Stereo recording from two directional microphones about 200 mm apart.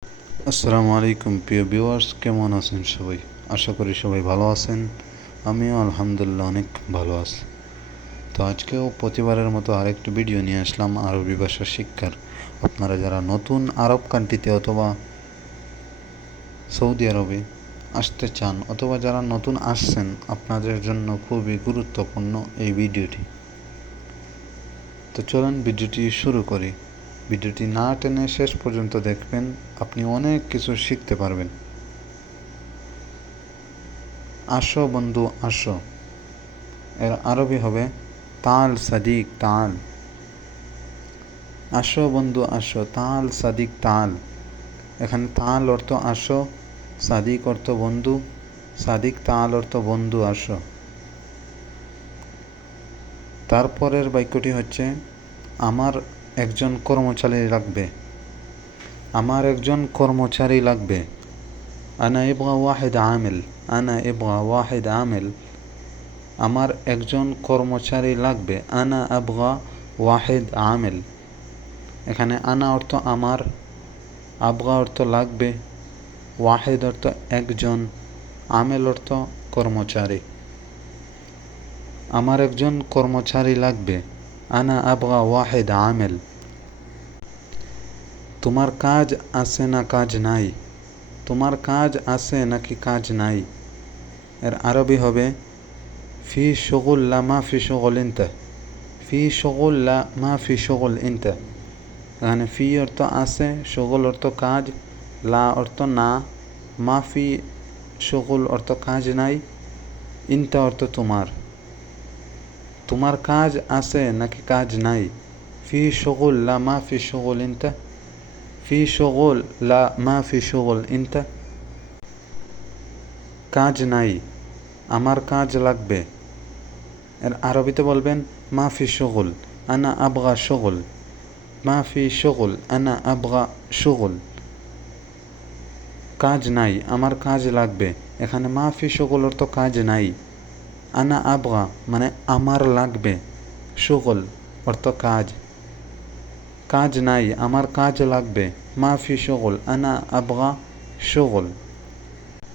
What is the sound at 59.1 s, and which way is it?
Speech, 15° right (ahead or behind).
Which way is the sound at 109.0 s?
20° right (ahead or behind).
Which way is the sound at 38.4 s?
25° right (ahead or behind).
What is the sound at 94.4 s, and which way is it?
Speech, 25° right (ahead or behind).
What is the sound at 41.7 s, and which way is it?
Speech, 25° right (ahead or behind).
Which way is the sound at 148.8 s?
15° right (ahead or behind).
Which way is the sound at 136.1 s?
20° right (ahead or behind).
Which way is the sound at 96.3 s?
20° right (ahead or behind).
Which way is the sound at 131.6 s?
20° right (ahead or behind).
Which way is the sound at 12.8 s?
20° right (ahead or behind).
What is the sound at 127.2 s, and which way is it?
Speech, 20° right (ahead or behind).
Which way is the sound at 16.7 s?
25° right (ahead or behind).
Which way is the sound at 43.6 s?
25° right (ahead or behind).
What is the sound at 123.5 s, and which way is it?
Speech, 20° right (ahead or behind).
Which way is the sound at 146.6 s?
20° right (ahead or behind).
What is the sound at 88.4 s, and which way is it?
Speech, 25° right (ahead or behind).